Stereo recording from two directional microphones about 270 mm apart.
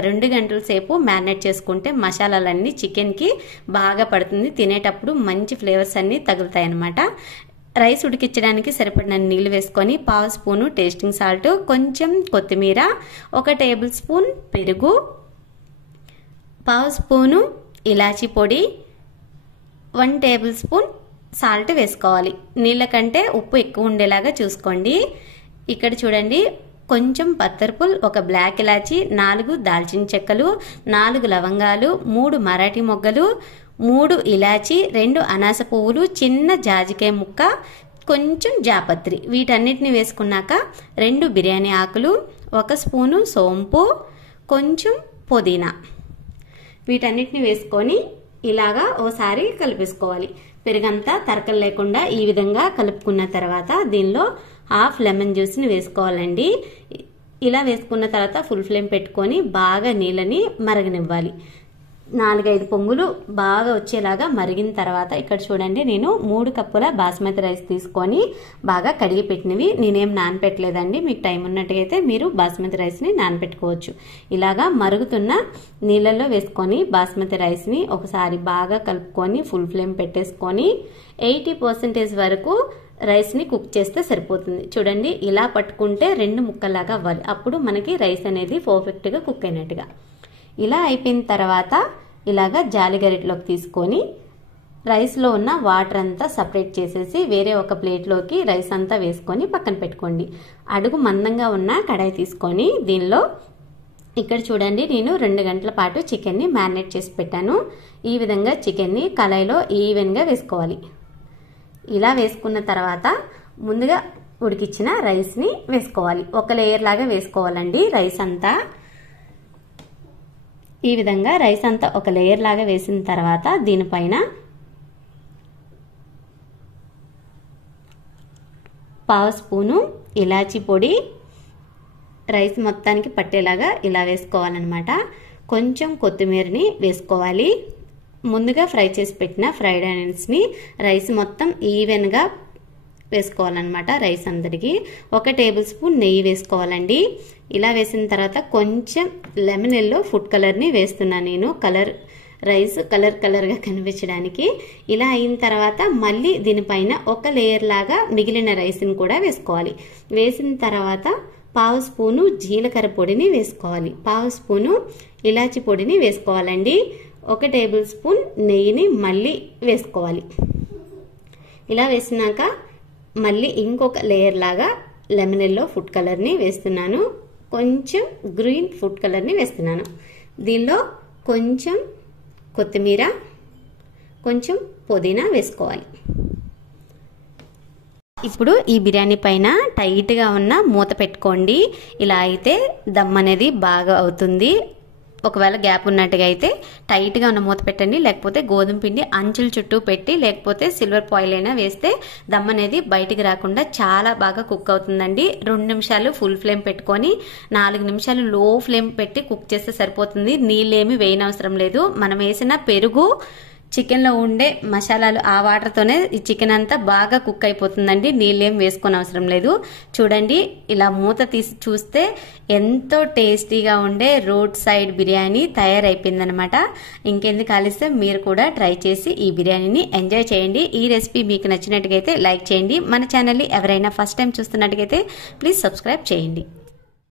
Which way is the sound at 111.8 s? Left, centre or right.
Centre.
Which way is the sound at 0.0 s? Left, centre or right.
Left.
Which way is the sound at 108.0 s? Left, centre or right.
Centre.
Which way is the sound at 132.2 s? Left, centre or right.
Left.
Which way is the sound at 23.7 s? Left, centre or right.
Left.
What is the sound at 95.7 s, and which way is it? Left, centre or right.
A woman's voice, centre.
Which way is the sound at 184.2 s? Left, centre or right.
Left.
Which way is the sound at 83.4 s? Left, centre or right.
Centre.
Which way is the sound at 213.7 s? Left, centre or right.
Left.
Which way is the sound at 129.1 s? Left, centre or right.
Centre.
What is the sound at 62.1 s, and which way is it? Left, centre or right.
A woman's voice, centre.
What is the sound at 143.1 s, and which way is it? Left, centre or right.
A woman's voice, left.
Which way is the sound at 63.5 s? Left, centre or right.
Centre.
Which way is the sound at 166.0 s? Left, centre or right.
Left.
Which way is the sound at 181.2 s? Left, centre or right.
Left.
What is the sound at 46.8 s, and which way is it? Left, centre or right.
A woman's voice, left.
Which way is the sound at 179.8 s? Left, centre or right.
Left.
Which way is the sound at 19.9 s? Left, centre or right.
Left.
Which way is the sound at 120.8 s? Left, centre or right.
Left.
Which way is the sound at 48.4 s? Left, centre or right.
Left.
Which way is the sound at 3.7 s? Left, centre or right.
Left.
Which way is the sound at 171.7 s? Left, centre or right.
Left.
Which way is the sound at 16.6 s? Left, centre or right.
Left.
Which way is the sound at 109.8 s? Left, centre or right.
Centre.